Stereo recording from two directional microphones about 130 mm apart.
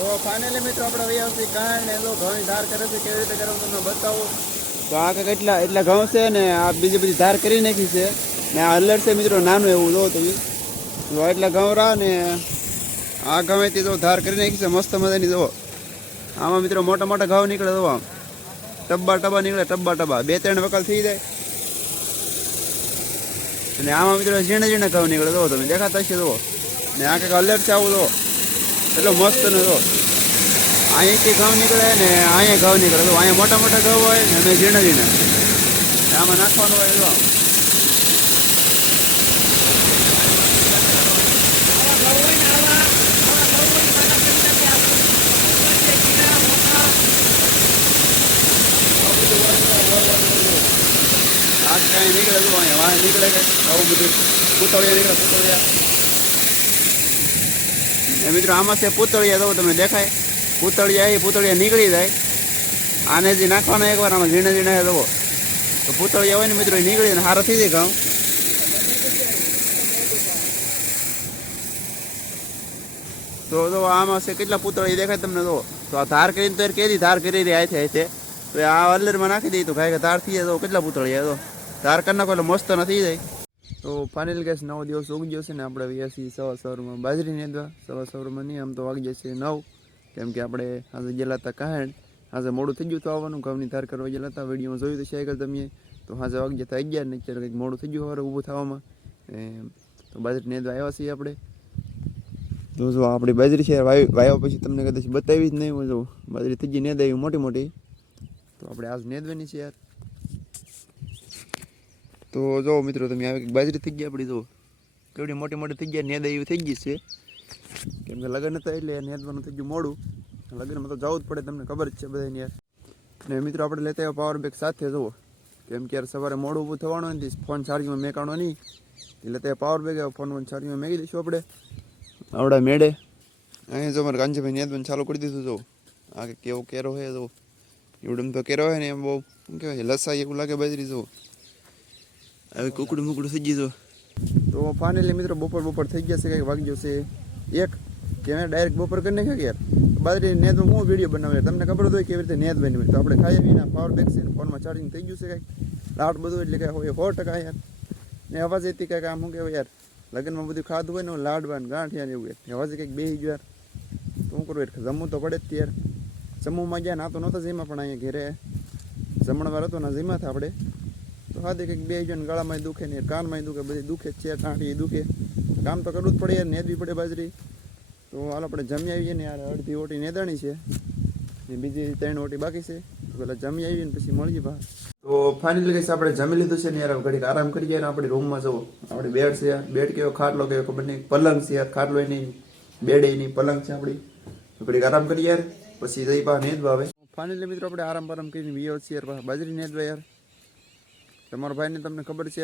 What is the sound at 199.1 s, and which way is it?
Speech, 5° right (ahead or behind).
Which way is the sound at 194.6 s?
25° right (ahead or behind).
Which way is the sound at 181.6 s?
40° right (ahead or behind).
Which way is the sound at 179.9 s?
20° right (ahead or behind).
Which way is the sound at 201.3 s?
15° right (ahead or behind).